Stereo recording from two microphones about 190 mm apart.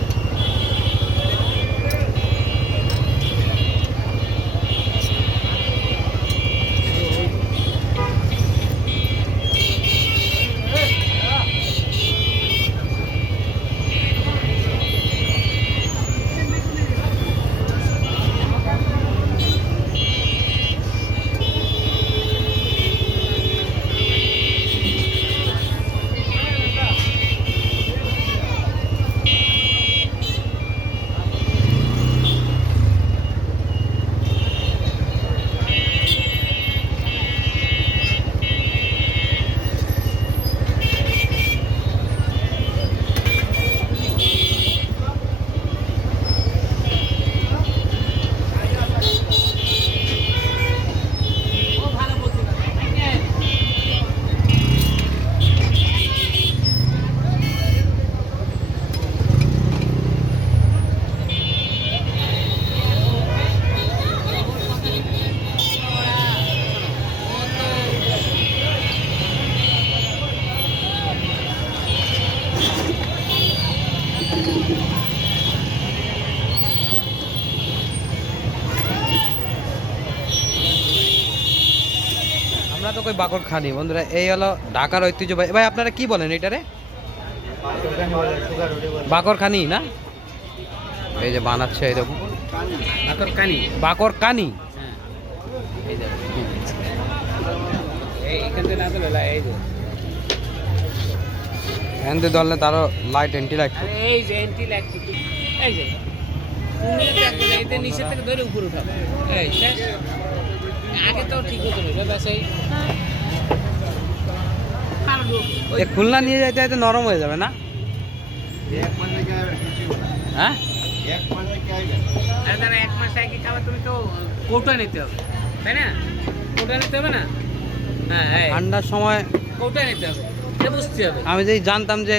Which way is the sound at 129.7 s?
65° left (ahead or behind).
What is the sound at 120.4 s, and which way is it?
Speech, 25° right (ahead or behind).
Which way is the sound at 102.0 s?
5° left (ahead or behind).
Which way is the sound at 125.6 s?
65° left (ahead or behind).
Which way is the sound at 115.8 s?
5° right (ahead or behind).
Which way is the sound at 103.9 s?
30° right (ahead or behind).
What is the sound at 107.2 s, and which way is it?
Speech, 45° right (ahead or behind).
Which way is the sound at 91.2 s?
5° right (ahead or behind).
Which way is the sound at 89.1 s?
5° right (ahead or behind).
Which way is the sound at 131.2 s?
Centre (ahead or behind).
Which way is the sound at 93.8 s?
5° right (ahead or behind).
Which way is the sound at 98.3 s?
50° right (ahead or behind).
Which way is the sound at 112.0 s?
35° right (ahead or behind).